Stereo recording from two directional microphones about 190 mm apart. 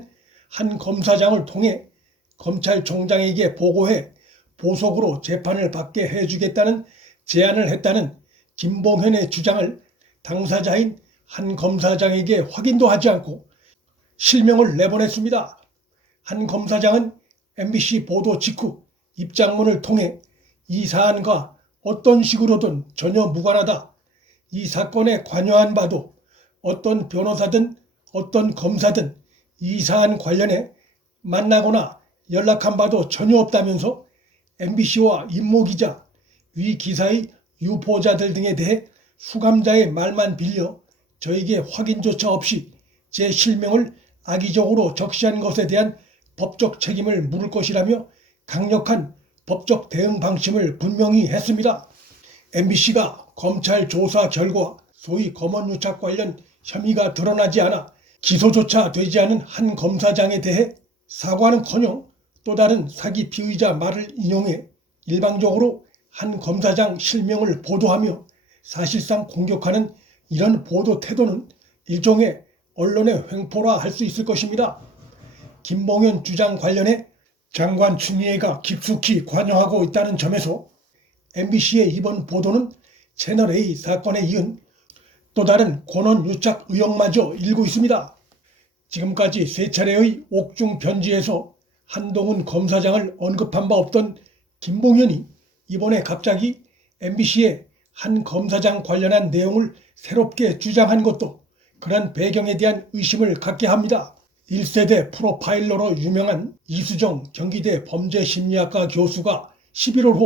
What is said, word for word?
한 검사장을 통해 검찰총장에게 보고해 보석으로 재판을 받게 해주겠다는 제안을 했다는 김봉현의 주장을 당사자인 한 검사장에게 확인도 하지 않고 실명을 내보냈습니다. 한 검사장은 엠비씨 보도 직후 입장문을 통해 이 사안과 어떤 식으로든 전혀 무관하다. 이 사건에 관여한 바도 어떤 변호사든 어떤 검사든 이 사안 관련해 만나거나 연락한 바도 전혀 없다면서 엠비씨와 임모기자, 위 기사의 유포자들 등에 대해 수감자의 말만 빌려 저에게 확인조차 없이 제 실명을 악의적으로 적시한 것에 대한 법적 책임을 물을 것이라며 강력한 법적 대응 방침을 분명히 했습니다. 엠비씨가 검찰 조사 결과 소위 검언유착 관련 혐의가 드러나지 않아 기소조차 되지 않은 한 검사장에 대해 사과는커녕 또 다른 사기 피의자 말을 인용해 일방적으로 한 검사장 실명을 보도하며 사실상 공격하는 이런 보도 태도는 일종의 언론의 횡포라 할 수 있을 것입니다. 김봉현 주장 관련해 장관 추미애가 깊숙이 관여하고 있다는 점에서 엠비씨의 이번 보도는 채널A 사건에 이은 또 다른 권언유착 의혹마저 일고 있습니다. 지금까지 세 차례의 옥중 편지에서 한동훈 검사장을 언급한 바 없던 김봉현이 이번에 갑자기 엠비씨의 한 검사장 관련한 내용을 새롭게 주장한 것도 그런 배경에 대한 의심을 갖게 합니다. 일 세대 프로파일러로 유명한 이수정 경기대 범죄심리학과 교수가 십일월 호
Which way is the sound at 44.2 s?
35° right (ahead or behind).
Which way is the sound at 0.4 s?
35° right (ahead or behind).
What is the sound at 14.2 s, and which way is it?
Speech, 35° right (ahead or behind).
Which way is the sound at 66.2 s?
35° right (ahead or behind).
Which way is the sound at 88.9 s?
35° right (ahead or behind).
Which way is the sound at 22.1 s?
30° right (ahead or behind).